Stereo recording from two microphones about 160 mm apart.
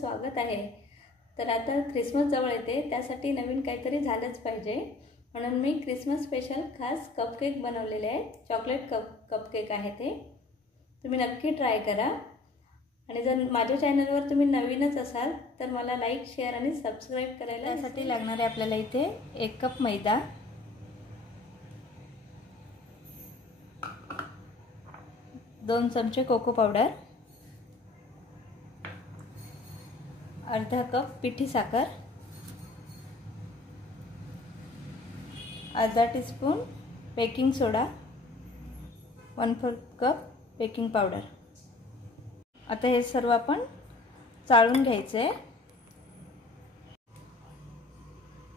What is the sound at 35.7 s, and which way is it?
A woman's voice, 30° left (ahead or behind).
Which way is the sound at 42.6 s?
35° left (ahead or behind).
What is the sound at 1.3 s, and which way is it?
A woman's voice, 35° left (ahead or behind).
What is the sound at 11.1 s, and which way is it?
A woman's voice, 40° left (ahead or behind).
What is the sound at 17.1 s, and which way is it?
A woman's voice, 35° left (ahead or behind).